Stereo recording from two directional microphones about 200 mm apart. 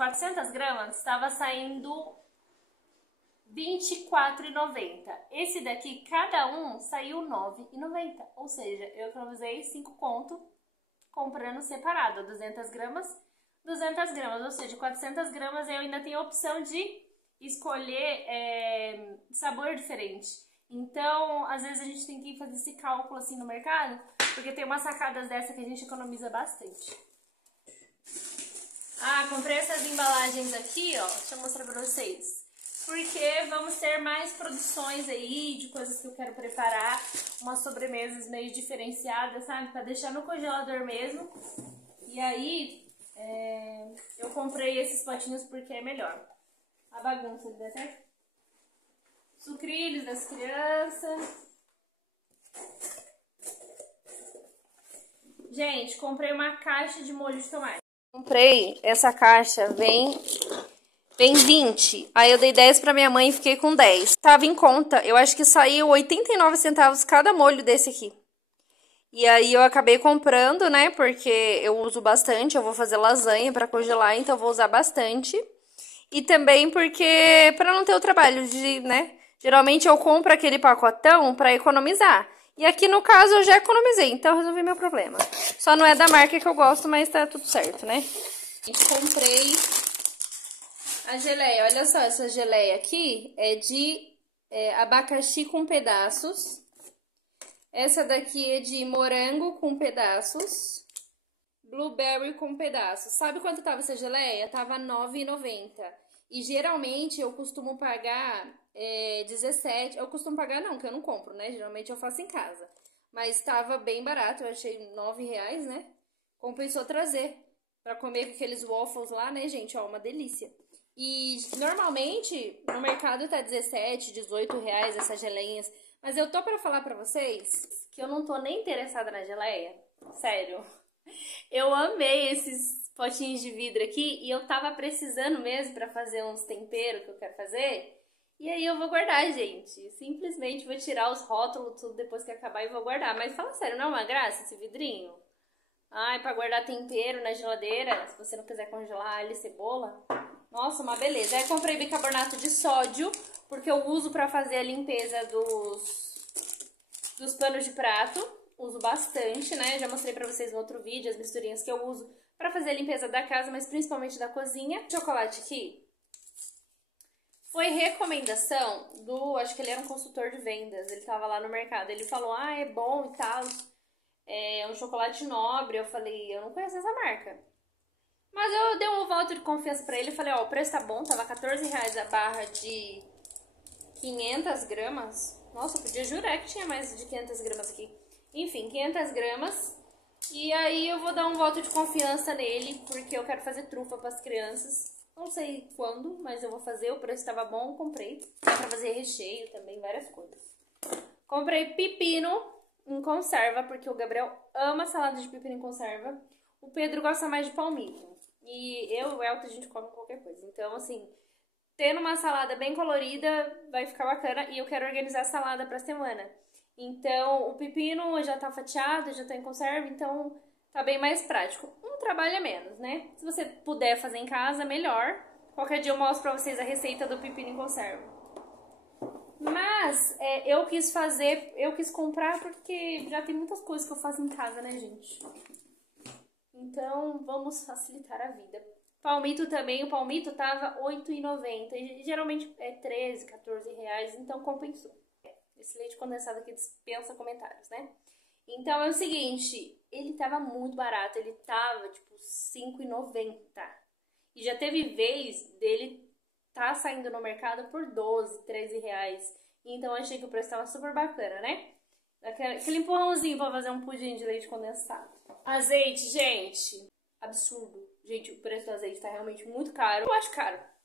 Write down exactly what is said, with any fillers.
quatrocentas gramas estava saindo vinte e quatro reais e noventa centavos. Esse daqui, cada um, saiu nove reais e noventa centavos. Ou seja, eu economizei cinco conto comprando separado, duzentas gramas, duzentas gramas. Ou seja, quatrocentas gramas eu ainda tenho a opção de escolher é, sabor diferente. Então, às vezes a gente tem que fazer esse cálculo assim no mercado, porque tem umas sacadas dessa que a gente economiza bastante. Ah, comprei essas embalagens aqui, ó, deixa eu mostrar pra vocês. Porque vamos ter mais produções aí de coisas que eu quero preparar, umas sobremesas meio diferenciadas, sabe? Pra deixar no congelador mesmo. E aí, é, eu comprei esses potinhos porque é melhor. A bagunça, deu até sucrilhos das crianças. Gente, comprei uma caixa de molho de tomate. Comprei essa caixa, vem... Vem vinte, aí eu dei dez pra minha mãe e fiquei com dez. Tava em conta, eu acho que saiu oitenta e nove centavos cada molho desse aqui. E aí eu acabei comprando, né, porque eu uso bastante, eu vou fazer lasanha pra congelar, então eu vou usar bastante. E também porque, pra não ter o trabalho de, né, geralmente eu compro aquele pacotão pra economizar. E aqui no caso eu já economizei, então eu resolvi meu problema. Só não é da marca que eu gosto, mas tá tudo certo, né? Comprei... a geleia, olha só, essa geleia aqui é de é, abacaxi com pedaços. Essa daqui é de morango com pedaços. Blueberry com pedaços. Sabe quanto tava essa geleia? Tava nove reais e noventa centavos. E geralmente eu costumo pagar é, dezessete reais. Eu costumo pagar não, que eu não compro, né? Geralmente eu faço em casa. Mas tava bem barato, eu achei nove reais, né? Compensou trazer pra comer com aqueles waffles lá, né, gente? Ó, uma delícia. E normalmente no mercado tá dezessete, dezoito reais essas geleinhas. Mas eu tô pra falar pra vocês que eu não tô nem interessada na geleia. Sério. Eu amei esses potinhos de vidro aqui e eu tava precisando mesmo pra fazer uns temperos que eu quero fazer. E aí eu vou guardar, gente. Simplesmente vou tirar os rótulos, tudo depois que acabar e vou guardar. Mas fala sério, não é uma graça esse vidrinho? Ai, pra guardar tempero na geladeira, se você não quiser congelar alho e cebola... Nossa, uma beleza. Aí comprei bicarbonato de sódio, porque eu uso pra fazer a limpeza dos, dos panos de prato. Uso bastante, né? Já mostrei pra vocês no outro vídeo as misturinhas que eu uso pra fazer a limpeza da casa, mas principalmente da cozinha. O chocolate aqui foi recomendação do... Acho que ele era um consultor de vendas, ele tava lá no mercado. Ele falou, ah, é bom e tal, é um chocolate nobre. Eu falei, eu não conheço essa marca. Mas eu dei um voto de confiança pra ele e falei, ó, o preço tá bom, tava quatorze reais a barra de quinhentas gramas. Nossa, eu podia jurar que tinha mais de quinhentas gramas aqui. Enfim, quinhentas gramas. E aí eu vou dar um voto de confiança nele, porque eu quero fazer trufa pras crianças. Não sei quando, mas eu vou fazer, o preço tava bom, comprei. Dá pra fazer recheio também, várias coisas. Comprei pepino em conserva, porque o Gabriel ama salada de pepino em conserva. O Pedro gosta mais de palmito. E eu e o Elton, a gente come qualquer coisa. Então, assim, tendo uma salada bem colorida, vai ficar bacana. E eu quero organizar a salada pra semana. Então, o pepino já tá fatiado, já tá em conserva, então tá bem mais prático. Um trabalho a menos, né? Se você puder fazer em casa, melhor. Qualquer dia eu mostro pra vocês a receita do pepino em conserva. Mas, é, eu quis fazer, eu quis comprar porque já tem muitas coisas que eu faço em casa, né, gente? Então, vamos facilitar a vida. Palmito também, o palmito tava oito reais e noventa centavos. E geralmente é treze, quatorze reais, então compensou. Esse leite condensado aqui dispensa comentários, né? Então é o seguinte, ele tava muito barato, ele tava tipo cinco reais e noventa centavos. E já teve vez dele tá saindo no mercado por doze, treze reais. Então eu achei que o preço tava super bacana, né? Aquele empurrãozinho pra fazer um pudim de leite condensado. Azeite, gente, absurdo. Gente, o preço do azeite tá realmente muito caro. Eu acho caro.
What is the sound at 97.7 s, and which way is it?
A woman's voice, 55° right (ahead or behind).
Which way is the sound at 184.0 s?
Centre (ahead or behind).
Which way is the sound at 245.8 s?
Centre (ahead or behind).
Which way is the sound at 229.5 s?
10° right (ahead or behind).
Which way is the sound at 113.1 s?
50° right (ahead or behind).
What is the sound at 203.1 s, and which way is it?
A woman's voice, centre (ahead or behind).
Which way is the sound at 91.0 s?
50° right (ahead or behind).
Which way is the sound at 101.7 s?
55° right (ahead or behind).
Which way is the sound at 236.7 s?
5° right (ahead or behind).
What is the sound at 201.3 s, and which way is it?
A woman's voice, 5° right (ahead or behind).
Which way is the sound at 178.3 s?
5° right (ahead or behind).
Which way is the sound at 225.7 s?
Centre (ahead or behind).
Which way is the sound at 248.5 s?
5° right (ahead or behind).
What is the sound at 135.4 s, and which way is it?
A woman's voice, 5° right (ahead or behind).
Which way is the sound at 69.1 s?
Centre (ahead or behind).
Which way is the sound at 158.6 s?
Centre (ahead or behind).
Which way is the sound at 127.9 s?
5° right (ahead or behind).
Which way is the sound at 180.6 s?
Centre (ahead or behind).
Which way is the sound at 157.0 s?
5° right (ahead or behind).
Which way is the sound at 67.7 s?
Centre (ahead or behind).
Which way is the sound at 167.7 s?
Centre (ahead or behind).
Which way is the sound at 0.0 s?
5° right (ahead or behind).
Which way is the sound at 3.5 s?
5° right (ahead or behind).